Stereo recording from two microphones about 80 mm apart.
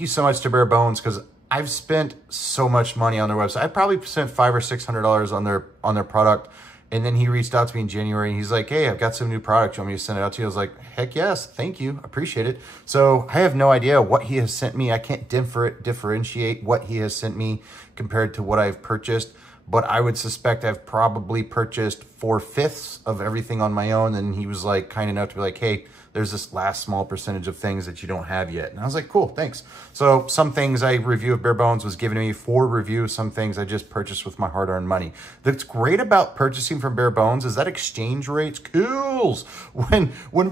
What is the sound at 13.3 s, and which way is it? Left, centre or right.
Speech, centre.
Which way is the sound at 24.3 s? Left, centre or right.
Right.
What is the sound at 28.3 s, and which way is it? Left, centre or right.
Speech, right.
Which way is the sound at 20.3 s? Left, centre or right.
Centre.